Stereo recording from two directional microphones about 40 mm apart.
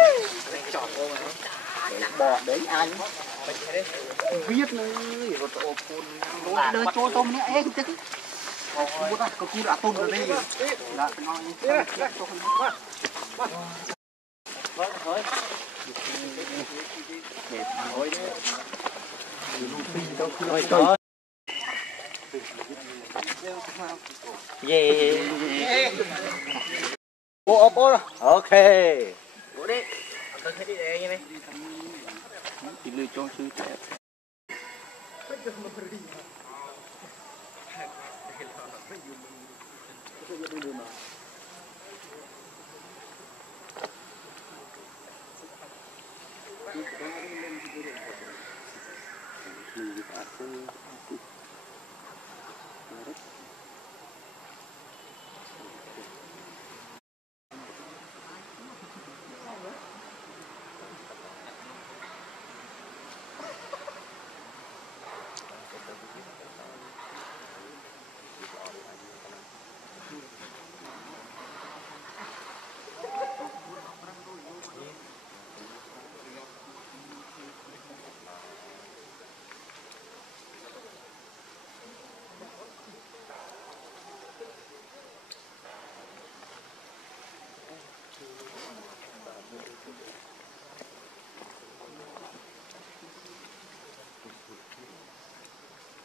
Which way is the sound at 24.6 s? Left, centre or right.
Left.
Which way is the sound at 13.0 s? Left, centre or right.
Right.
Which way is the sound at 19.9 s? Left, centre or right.
Left.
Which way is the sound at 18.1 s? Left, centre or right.
Left.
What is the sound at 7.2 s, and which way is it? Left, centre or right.
Speech, right.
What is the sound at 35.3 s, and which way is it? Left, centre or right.
Music, left.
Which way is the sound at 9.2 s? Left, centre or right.
Right.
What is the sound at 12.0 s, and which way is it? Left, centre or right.
Speech, right.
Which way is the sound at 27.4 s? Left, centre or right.
Left.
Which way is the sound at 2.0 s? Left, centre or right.
Left.